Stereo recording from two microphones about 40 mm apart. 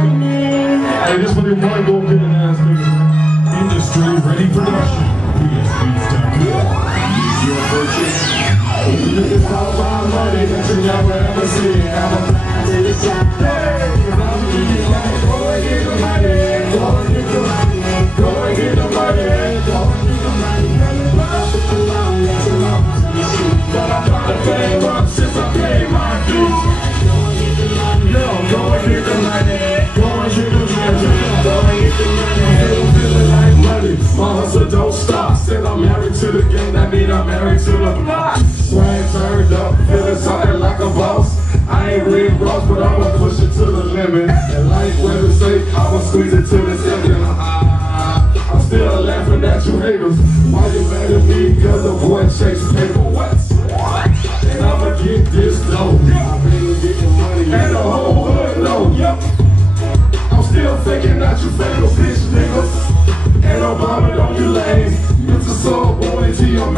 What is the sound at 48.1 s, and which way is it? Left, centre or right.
Music, left.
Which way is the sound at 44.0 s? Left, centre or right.
Left.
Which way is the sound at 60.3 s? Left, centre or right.
Left.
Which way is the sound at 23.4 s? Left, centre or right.
Left.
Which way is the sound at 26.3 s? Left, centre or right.
Left.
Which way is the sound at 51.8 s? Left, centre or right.
Left.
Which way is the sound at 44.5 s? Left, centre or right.
Left.